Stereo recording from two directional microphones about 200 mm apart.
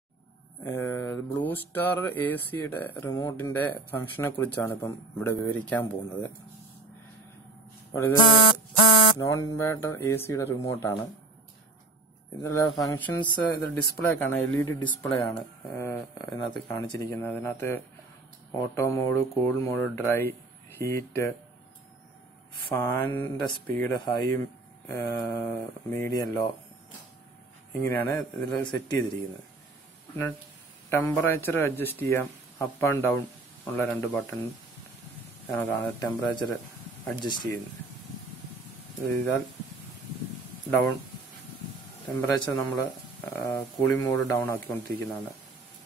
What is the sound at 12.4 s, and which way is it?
Speech, 15° left (ahead or behind).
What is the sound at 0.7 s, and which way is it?
Speech, 15° left (ahead or behind).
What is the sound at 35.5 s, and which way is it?
Speech, 5° left (ahead or behind).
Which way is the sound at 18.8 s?
15° left (ahead or behind).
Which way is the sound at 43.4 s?
15° left (ahead or behind).